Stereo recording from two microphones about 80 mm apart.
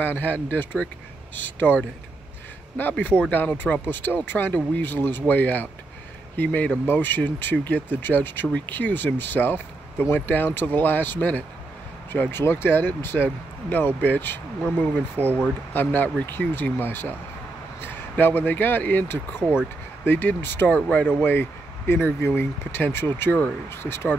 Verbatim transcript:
Manhattan district started. Not before Donald Trump was still trying to weasel his way out. He made a motion to get the judge to recuse himself that went down to the last minute. Judge looked at it and said, "No, bitch, we're moving forward. I'm not recusing myself." Now, when they got into court, they didn't start right away interviewing potential jurors. They started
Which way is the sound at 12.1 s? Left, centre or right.
Left.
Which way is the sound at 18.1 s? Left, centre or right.
Left.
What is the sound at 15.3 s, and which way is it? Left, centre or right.
Speech, left.